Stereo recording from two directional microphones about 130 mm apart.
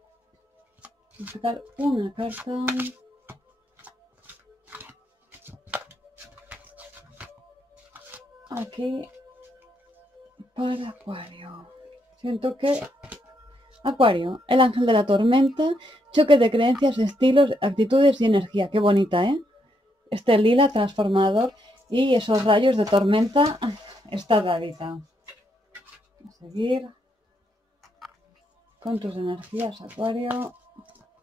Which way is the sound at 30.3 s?
15° right (ahead or behind).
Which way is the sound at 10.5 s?
40° right (ahead or behind).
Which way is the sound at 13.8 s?
40° right (ahead or behind).